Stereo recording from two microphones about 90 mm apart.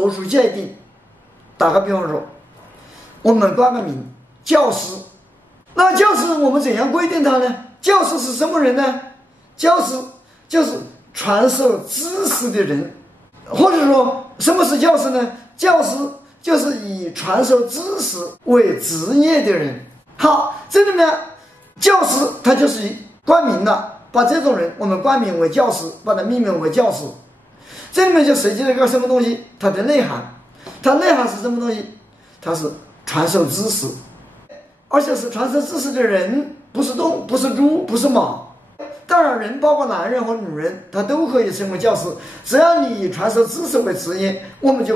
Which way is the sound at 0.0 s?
10° right (ahead or behind).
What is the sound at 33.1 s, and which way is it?
A man's voice, 5° right (ahead or behind).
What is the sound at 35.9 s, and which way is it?
Speech, 15° right (ahead or behind).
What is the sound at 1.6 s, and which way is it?
A man's voice, centre (ahead or behind).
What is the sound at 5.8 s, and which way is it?
A man's voice, 5° right (ahead or behind).